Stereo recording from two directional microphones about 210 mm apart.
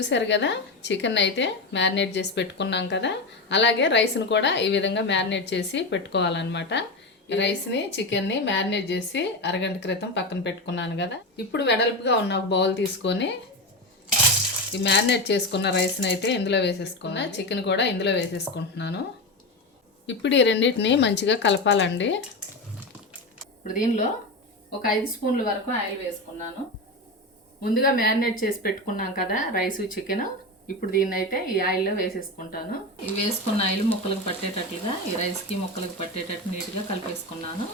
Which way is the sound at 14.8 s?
55° left (ahead or behind).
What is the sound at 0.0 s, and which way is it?
Speech, 55° left (ahead or behind).